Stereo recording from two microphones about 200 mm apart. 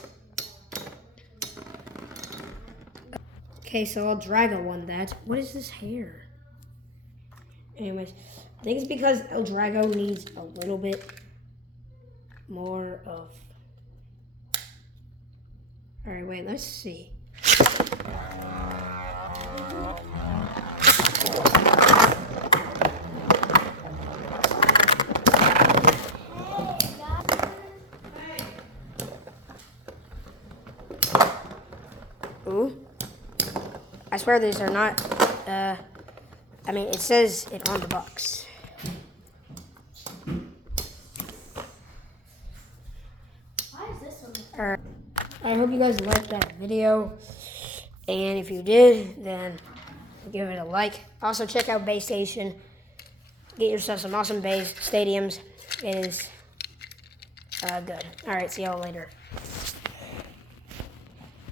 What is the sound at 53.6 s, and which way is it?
A woman's voice, 10° right (ahead or behind).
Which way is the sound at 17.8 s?
35° right (ahead or behind).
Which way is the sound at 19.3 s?
35° right (ahead or behind).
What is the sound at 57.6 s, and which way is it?
A woman's voice, 5° right (ahead or behind).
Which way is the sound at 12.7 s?
40° right (ahead or behind).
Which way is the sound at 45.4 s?
25° right (ahead or behind).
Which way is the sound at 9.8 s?
25° right (ahead or behind).